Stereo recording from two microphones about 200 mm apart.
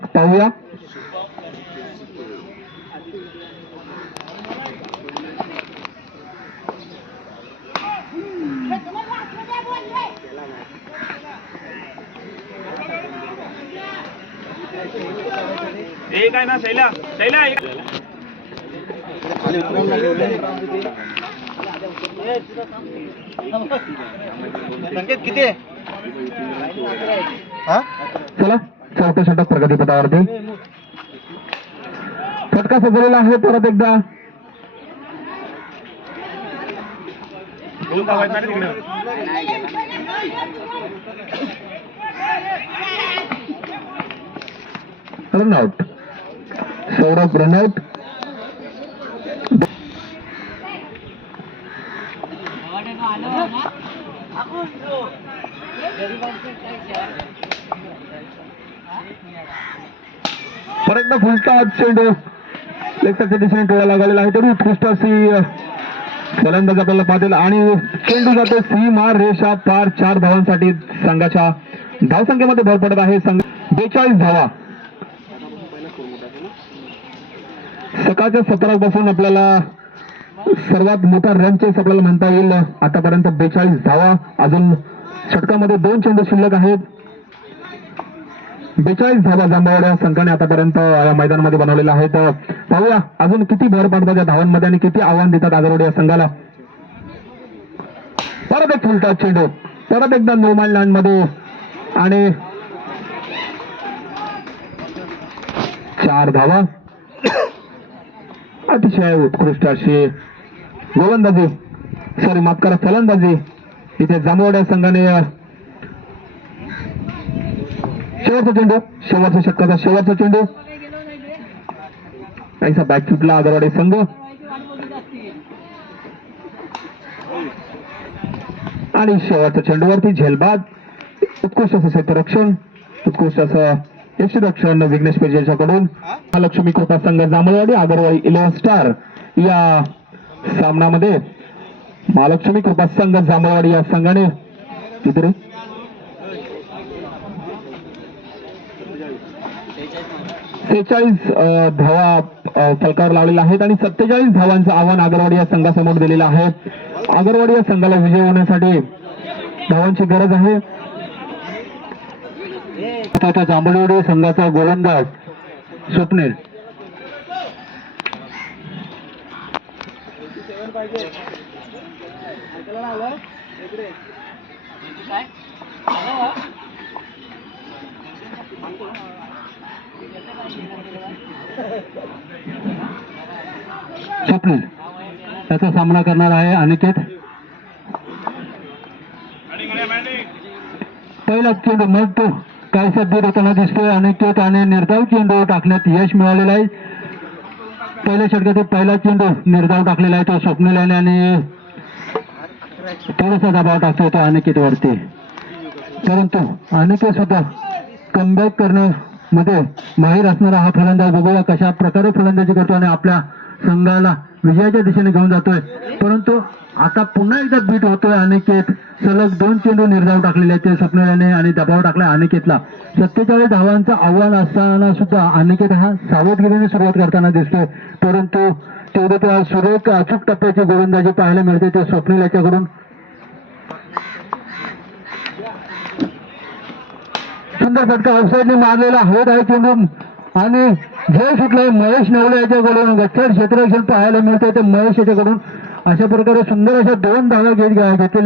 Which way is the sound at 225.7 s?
55° right (ahead or behind).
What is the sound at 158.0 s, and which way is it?
Speech, 55° right (ahead or behind).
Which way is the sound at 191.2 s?
55° right (ahead or behind).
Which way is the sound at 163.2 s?
55° right (ahead or behind).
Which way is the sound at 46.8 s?
55° right (ahead or behind).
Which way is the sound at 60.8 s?
60° right (ahead or behind).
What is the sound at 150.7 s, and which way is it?
Speech, 55° right (ahead or behind).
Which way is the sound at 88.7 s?
60° right (ahead or behind).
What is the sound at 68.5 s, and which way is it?
A man's voice, 65° right (ahead or behind).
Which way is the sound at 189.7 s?
65° right (ahead or behind).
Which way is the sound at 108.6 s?
55° right (ahead or behind).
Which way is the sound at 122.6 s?
55° right (ahead or behind).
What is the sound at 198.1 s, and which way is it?
A man's voice, 60° right (ahead or behind).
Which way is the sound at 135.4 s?
60° right (ahead or behind).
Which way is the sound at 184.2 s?
55° right (ahead or behind).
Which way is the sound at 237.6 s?
60° right (ahead or behind).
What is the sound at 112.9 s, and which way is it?
A man's voice, 60° right (ahead or behind).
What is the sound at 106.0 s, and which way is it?
A man's voice, 60° right (ahead or behind).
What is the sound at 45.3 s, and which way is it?
Speech, 55° right (ahead or behind).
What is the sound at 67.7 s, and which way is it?
A man's voice, 50° right (ahead or behind).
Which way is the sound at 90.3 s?
65° right (ahead or behind).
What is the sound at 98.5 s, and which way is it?
A man's voice, 65° right (ahead or behind).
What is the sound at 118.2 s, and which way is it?
A man's voice, 60° right (ahead or behind).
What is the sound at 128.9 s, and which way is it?
A man's voice, 55° right (ahead or behind).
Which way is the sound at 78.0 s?
55° right (ahead or behind).